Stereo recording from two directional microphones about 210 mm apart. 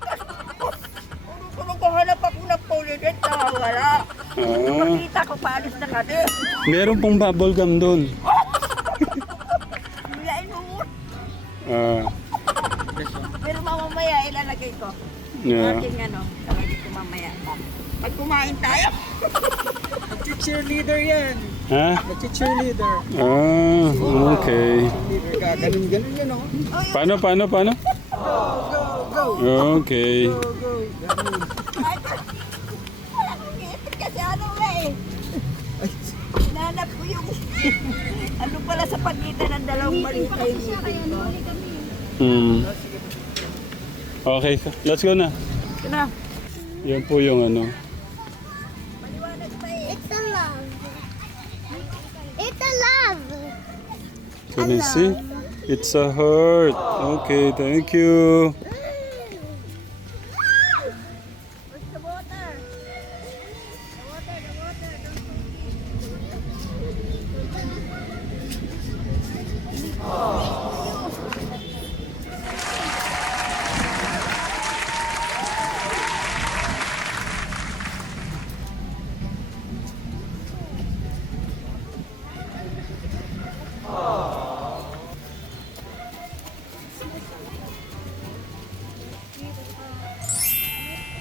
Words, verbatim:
Kung magkahanap ako ng Polident, nakawala. Oh. Makita ko, paalis na kami. Meron pong bubble gum doon. Hilain mo. Ah. Pero mamamaya ilalagay ko. Yeah. Ating ano, sabi ko mamaya. Pag kumain tayo. Mag-cheerleader yan. Ha? Mag-cheerleader. Ah, okay. Ganun-ganun yan, oh. Paano, paano, paano? Go, go, go. Okay. Go, go. Wala kong ngipit kasi ano nga eh. Hinanap ko yung ano pala sa pagitan ng dalawang balita yung ngipit ko. Hmm. Okay, let's go na. Na. Yan po yung ano. Maliwanag pa eh. It's a love. It's a love. Can you see? It's a heart. Okay, thank you. Where's the water? The water, the water. Oh.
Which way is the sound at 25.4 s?
40° left (ahead or behind).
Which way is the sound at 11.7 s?
15° left (ahead or behind).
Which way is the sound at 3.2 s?
Centre (ahead or behind).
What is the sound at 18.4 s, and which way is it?
Vehicle, 30° left (ahead or behind).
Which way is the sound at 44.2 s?
35° left (ahead or behind).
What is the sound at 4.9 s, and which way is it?
Speech, centre (ahead or behind).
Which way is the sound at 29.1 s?
20° left (ahead or behind).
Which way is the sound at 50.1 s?
25° right (ahead or behind).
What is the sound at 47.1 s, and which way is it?
Speech, 40° left (ahead or behind).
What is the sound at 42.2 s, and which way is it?
Speech, 20° left (ahead or behind).